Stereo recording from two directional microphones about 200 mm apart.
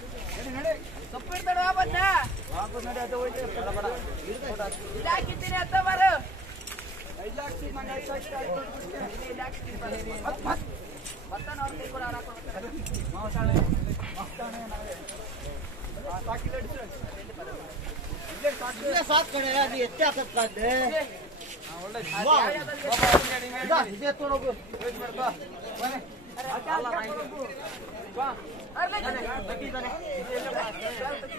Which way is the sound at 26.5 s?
5° right (ahead or behind).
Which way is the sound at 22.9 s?
5° left (ahead or behind).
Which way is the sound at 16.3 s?
10° right (ahead or behind).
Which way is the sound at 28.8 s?
10° left (ahead or behind).